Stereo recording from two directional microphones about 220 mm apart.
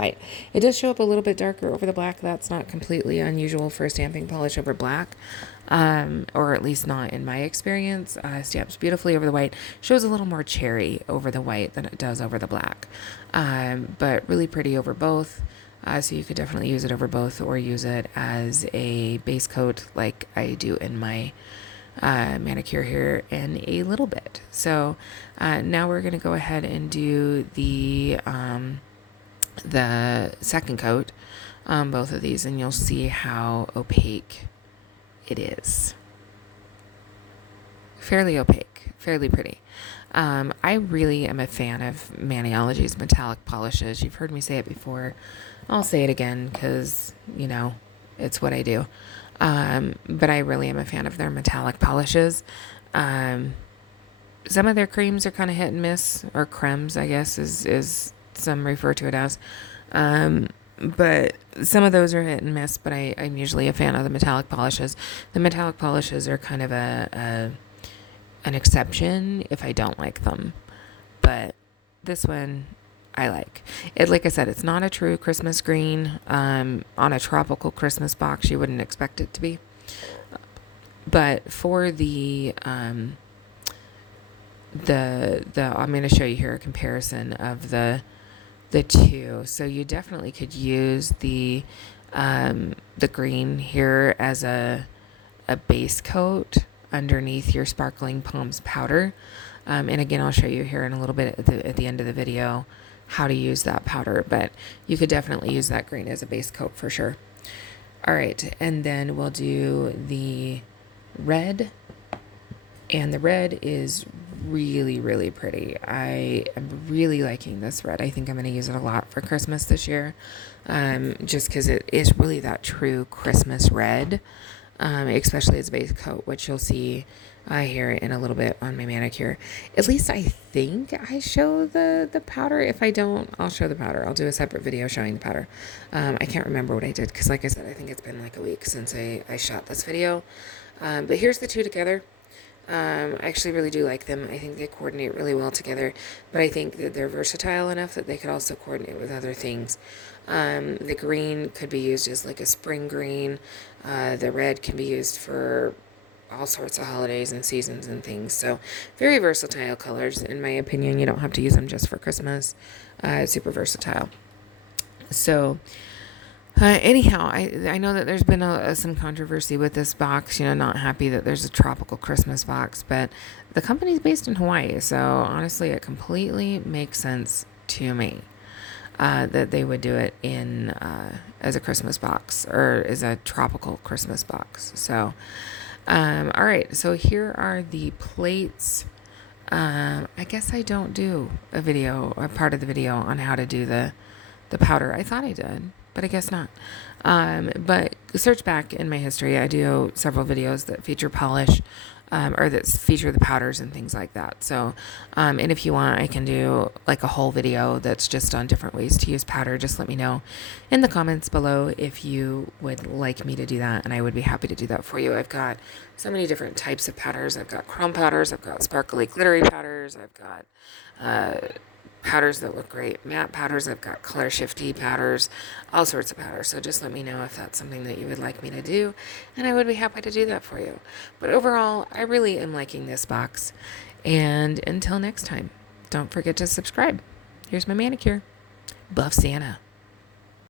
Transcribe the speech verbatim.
light. It does show up a little bit darker over the black. That's not completely unusual for stamping polish over black, um, or at least not in my experience. Uh, stamps beautifully over the white, shows a little more cherry over the white than it does over the black, um, but really pretty over both. Uh, so you could definitely use it over both, or use it as a base coat like I do in my uh, manicure here in a little bit. So uh, now we're going to go ahead and do the um, the second coat on both of these, and you'll see how opaque it is. Fairly opaque, fairly pretty. Um, I really am a fan of Maniology's metallic polishes. You've heard me say it before. I'll say it again because, you know, it's what I do. Um, but I really am a fan of their metallic polishes. Um, some of their creams are kind of hit and miss, or cremes, I guess, is, is some refer to it as. Um, but some of those are hit and miss, but I, I'm usually a fan of the metallic polishes. The metallic polishes are kind of a, a an exception if I don't like them. But this one I like. It, like I said, it's not a true Christmas green. Um, on a tropical Christmas box, you wouldn't expect it to be. But for the, um, the, the, I'm going to show you here a comparison of the, the two. So you definitely could use the, um, the green here as a, a base coat underneath your Sparkling Palms powder. Um, and again, I'll show you here in a little bit at the, at the end of the video how to use that powder, but you could definitely use that green as a base coat for sure. All right, and then we'll do the red, and the red is really, really pretty. I am really liking this red. I think I'm going to use it a lot for Christmas this year, um, just because it is really that true Christmas red. Um, especially as a base coat, which you'll see uh, here in a little bit on my manicure. At least I think I show the, the powder. If I don't, I'll show the powder. I'll do a separate video showing the powder. Um, I can't remember what I did because, like I said, I think it's been like a week since I, I shot this video. Um, but here's the two together. Um, I actually really do like them. I think they coordinate really well together, but I think that they're versatile enough that they could also coordinate with other things. Um, the green could be used as like a spring green. Uh, the red can be used for all sorts of holidays and seasons and things. So very versatile colors, in my opinion. You don't have to use them just for Christmas. Uh, super versatile. So Uh, anyhow, I I know that there's been a, a, some controversy with this box, you know, not happy that there's a tropical Christmas box, but the company's based in Hawaii, so honestly, it completely makes sense to me uh, that they would do it in uh, as a Christmas box, or as a tropical Christmas box. So, um, all right, so here are the plates. Um, I guess I don't do a video, a part of the video on how to do the, the powder. I thought I did, but I guess not. Um, but search back in my history. I do several videos that feature polish, um, or that feature the powders and things like that. So, um, and if you want, I can do like a whole video that's just on different ways to use powder. Just let me know in the comments below if you would like me to do that, and I would be happy to do that for you. I've got so many different types of powders. I've got chrome powders. I've got sparkly glittery powders. I've got, uh, powders that look great, matte powders. I've got color shifty powders, all sorts of powders. So just let me know if that's something that you would like me to do, and I would be happy to do that for you. But overall, I really am liking this box. And until next time, don't forget to subscribe. Here's my manicure. Buff Santa.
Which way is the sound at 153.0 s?
50° left (ahead or behind).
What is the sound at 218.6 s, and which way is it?
Speech, 50° left (ahead or behind).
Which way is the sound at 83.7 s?
45° left (ahead or behind).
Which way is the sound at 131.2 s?
50° left (ahead or behind).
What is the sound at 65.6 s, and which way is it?
Speech, 50° left (ahead or behind).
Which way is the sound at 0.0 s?
25° left (ahead or behind).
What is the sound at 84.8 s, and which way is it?
Speech, 45° left (ahead or behind).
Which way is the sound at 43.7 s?
45° left (ahead or behind).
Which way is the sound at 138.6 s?
45° left (ahead or behind).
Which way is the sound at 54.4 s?
50° left (ahead or behind).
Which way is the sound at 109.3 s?
40° left (ahead or behind).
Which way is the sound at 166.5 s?
55° left (ahead or behind).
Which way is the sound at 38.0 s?
50° left (ahead or behind).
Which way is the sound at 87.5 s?
45° left (ahead or behind).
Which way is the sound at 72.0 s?
50° left (ahead or behind).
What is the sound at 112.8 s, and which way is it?
Speech, 40° left (ahead or behind).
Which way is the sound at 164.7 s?
40° left (ahead or behind).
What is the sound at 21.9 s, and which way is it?
Speech, 45° left (ahead or behind).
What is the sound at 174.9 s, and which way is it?
Speech, 50° left (ahead or behind).